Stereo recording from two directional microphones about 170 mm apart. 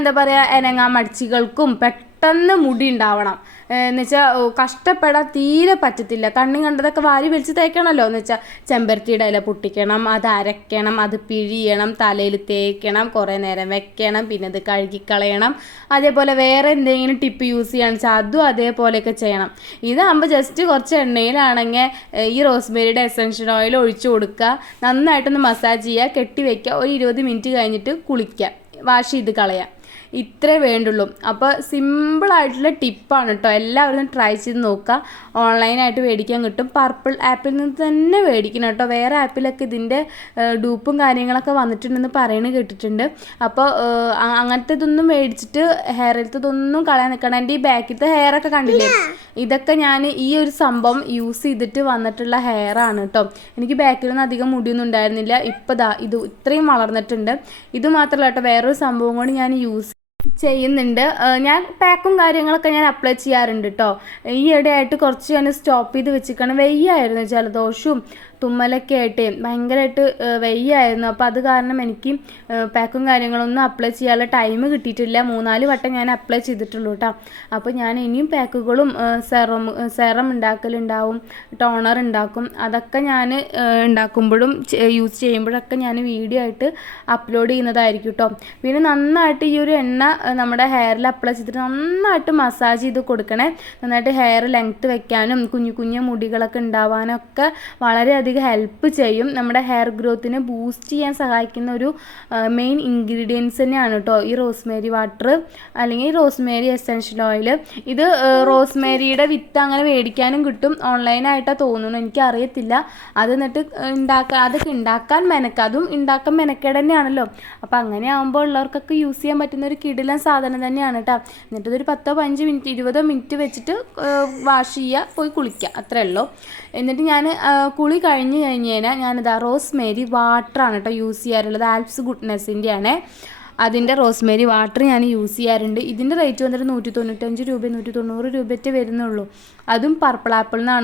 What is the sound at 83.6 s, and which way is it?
A woman's voice, 45° left (ahead or behind).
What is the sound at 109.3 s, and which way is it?
A woman's voice, 25° left (ahead or behind).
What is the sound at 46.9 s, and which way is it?
A woman's voice, 20° left (ahead or behind).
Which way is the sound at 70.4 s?
20° left (ahead or behind).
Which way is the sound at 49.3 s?
20° left (ahead or behind).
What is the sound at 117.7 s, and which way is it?
A woman's voice, 15° left (ahead or behind).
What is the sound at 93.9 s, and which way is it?
A woman's voice, 15° left (ahead or behind).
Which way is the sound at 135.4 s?
25° left (ahead or behind).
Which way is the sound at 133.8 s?
45° left (ahead or behind).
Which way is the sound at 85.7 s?
25° left (ahead or behind).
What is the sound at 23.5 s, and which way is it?
A woman's voice, 25° left (ahead or behind).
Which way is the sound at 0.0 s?
15° left (ahead or behind).